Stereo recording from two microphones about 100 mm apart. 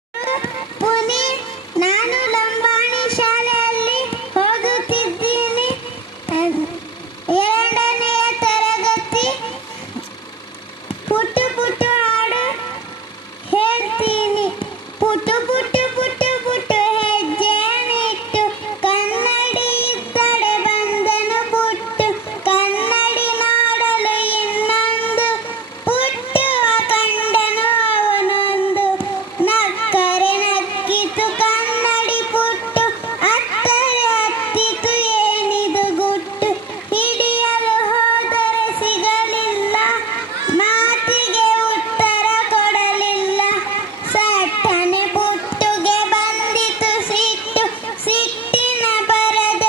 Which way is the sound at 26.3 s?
65° left (ahead or behind).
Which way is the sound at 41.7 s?
65° left (ahead or behind).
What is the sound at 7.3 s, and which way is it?
Child singing, 60° left (ahead or behind).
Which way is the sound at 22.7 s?
65° left (ahead or behind).